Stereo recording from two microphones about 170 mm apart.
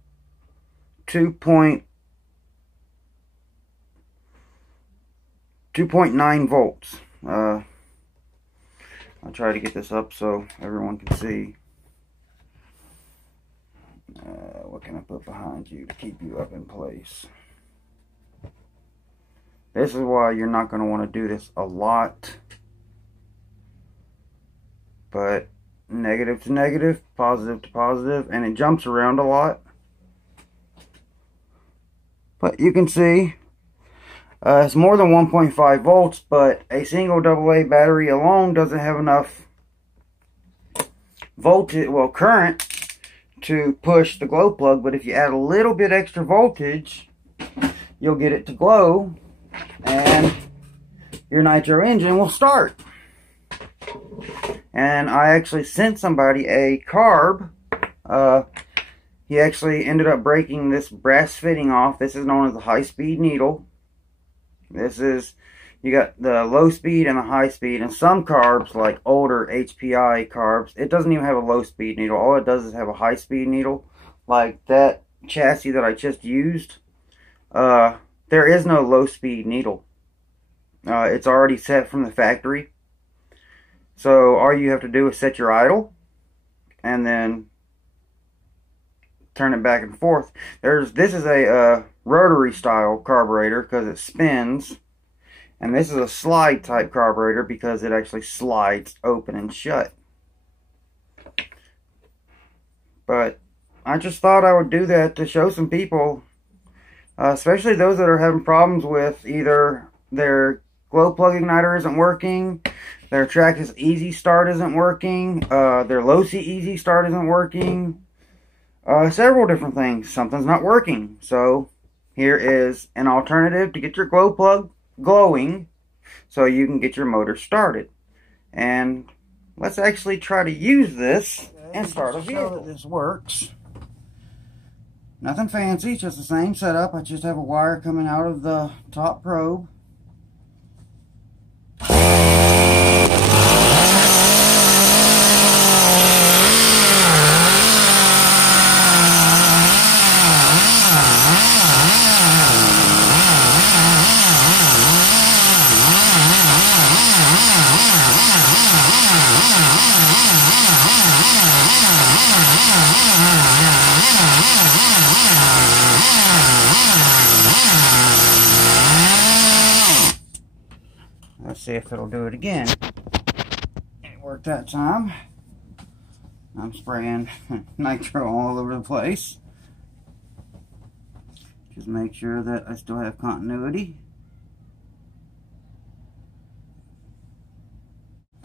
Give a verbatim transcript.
two point nine volts. Uh, I'll try to get this up so everyone can see. Uh, what can I put behind you to keep you up in place? This is why you're not going to want to do this a lot. But negative to negative, positive to positive, and it jumps around a lot. But you can see uh, it's more than one point five volts, but a single double A battery alone doesn't have enough voltage, well, current, to push the glow plug. But if you add a little bit extra voltage, you'll get it to glow, and your nitro engine will start. And I actually sent somebody a carb. Uh, he actually ended up breaking this brass fitting off. This is known as the high-speed needle. This is, you got the low speed and the high speed. And some carbs, like older H P I carbs, it doesn't even have a low-speed needle. All it does is have a high-speed needle. Like that chassis that I just used, uh, there is no low-speed needle. Uh, it's already set from the factory. So all you have to do is set your idle and then turn it back and forth. There's this is a uh, rotary style carburetor because it spins, and this is a slide type carburetor because it actually slides open and shut. But I just thought I would do that to show some people, uh, especially those that are having problems with either their glow plug igniter isn't working, their Traxxas Easy Start isn't working, uh, their Losi Easy Start isn't working, uh, several different things. Something's not working. So here is an alternative to get your glow plug glowing so you can get your motor started. And let's actually try to use this and start a vehicle. That this works. Nothing fancy, just the same setup. I just have a wire coming out of the top probe. Let's see if it'll do it again. It worked that time. I'm spraying nitro all over the place. Just make sure that I still have continuity.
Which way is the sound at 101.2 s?
75° right (ahead or behind).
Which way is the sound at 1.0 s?
Centre (ahead or behind).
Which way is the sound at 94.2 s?
Centre (ahead or behind).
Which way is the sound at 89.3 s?
5° left (ahead or behind).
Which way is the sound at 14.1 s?
10° left (ahead or behind).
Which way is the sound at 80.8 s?
5° left (ahead or behind).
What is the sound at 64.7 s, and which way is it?
Speech, 5° left (ahead or behind).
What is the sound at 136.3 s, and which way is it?
Speech, 20° right (ahead or behind).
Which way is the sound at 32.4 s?
Centre (ahead or behind).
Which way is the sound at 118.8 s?
5° left (ahead or behind).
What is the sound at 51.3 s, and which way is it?
Speech, 30° right (ahead or behind).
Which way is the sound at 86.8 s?
5° left (ahead or behind).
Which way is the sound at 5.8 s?
Centre (ahead or behind).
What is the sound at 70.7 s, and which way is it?
Speech, centre (ahead or behind).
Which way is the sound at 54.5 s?
5° left (ahead or behind).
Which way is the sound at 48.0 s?
35° right (ahead or behind).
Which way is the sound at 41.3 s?
Centre (ahead or behind).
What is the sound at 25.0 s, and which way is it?
Speech, centre (ahead or behind).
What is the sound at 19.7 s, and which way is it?
Speech, 10° left (ahead or behind).